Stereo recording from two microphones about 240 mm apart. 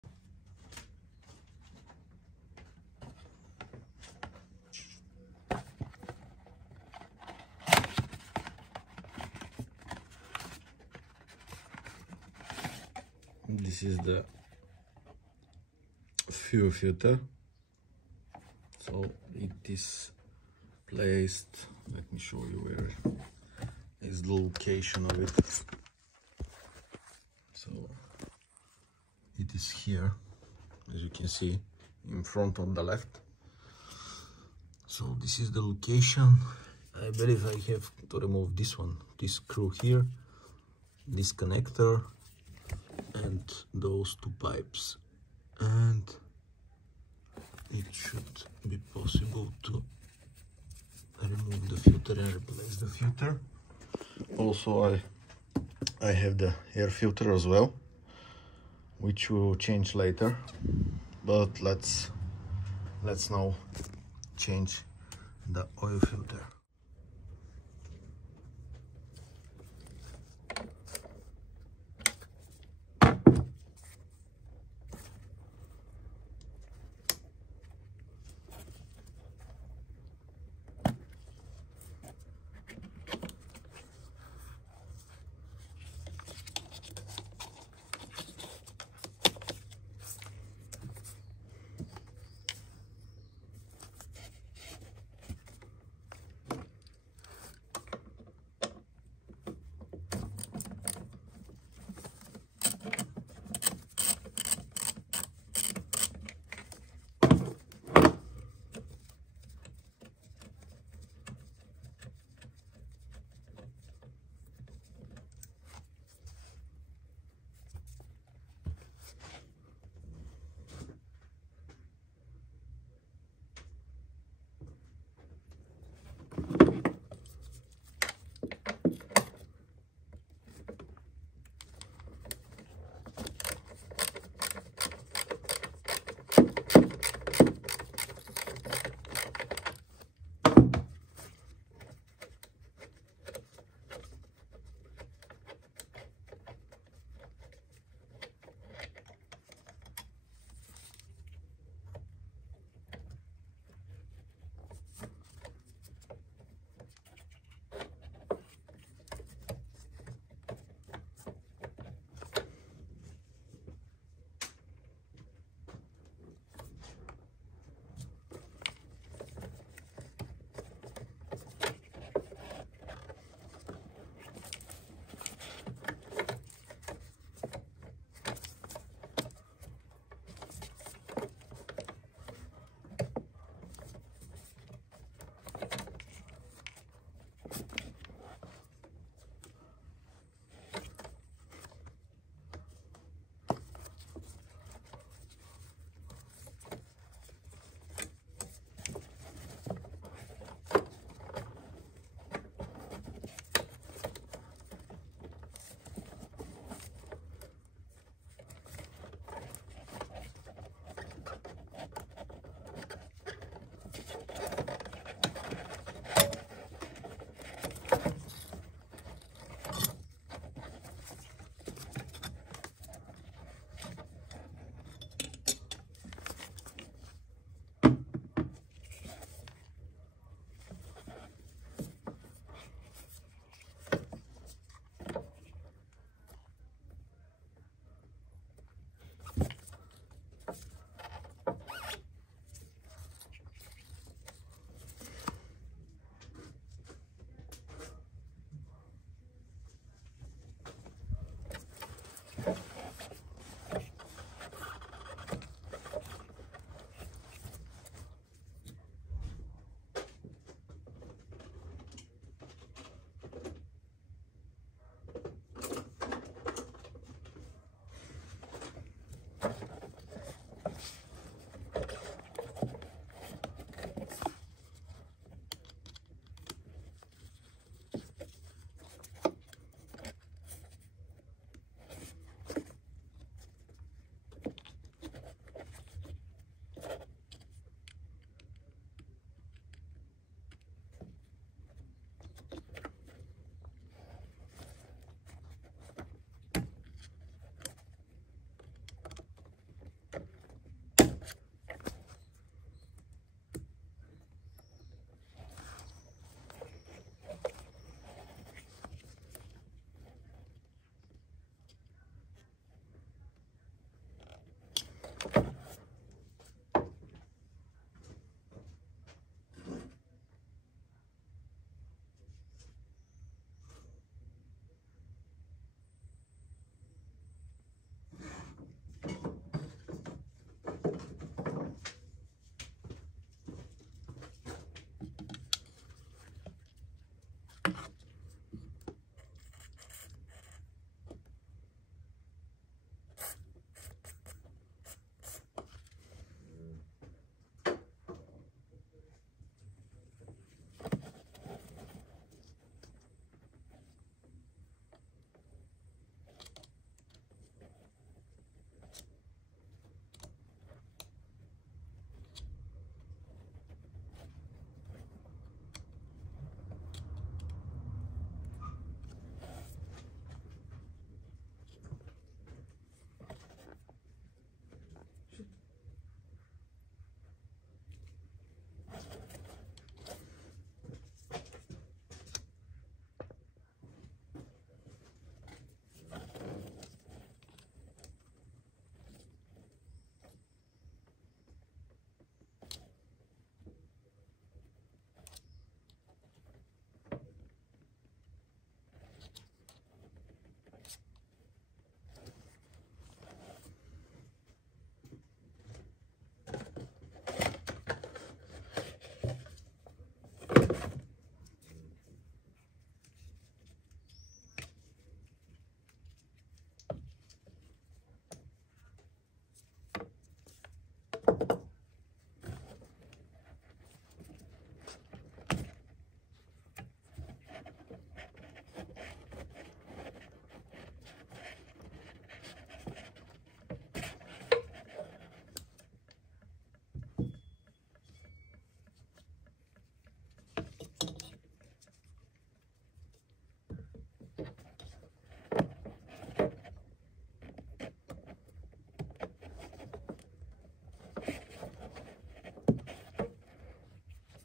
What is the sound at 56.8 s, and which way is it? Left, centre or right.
Speech, centre.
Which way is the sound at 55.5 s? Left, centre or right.
Centre.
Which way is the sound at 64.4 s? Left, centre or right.
Centre.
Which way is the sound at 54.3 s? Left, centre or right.
Centre.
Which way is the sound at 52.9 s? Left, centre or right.
Centre.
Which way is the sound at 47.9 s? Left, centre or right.
Centre.